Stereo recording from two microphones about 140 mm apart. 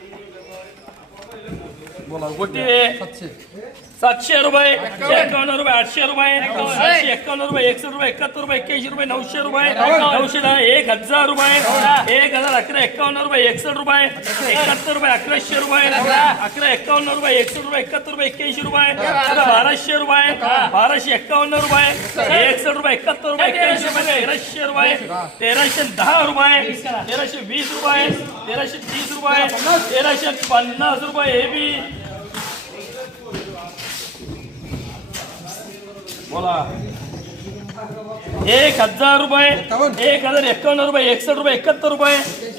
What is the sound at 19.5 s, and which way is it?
A man's voice, 60° left (ahead or behind).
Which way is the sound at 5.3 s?
55° left (ahead or behind).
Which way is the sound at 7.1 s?
55° left (ahead or behind).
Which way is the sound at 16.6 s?
70° left (ahead or behind).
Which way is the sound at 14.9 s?
65° left (ahead or behind).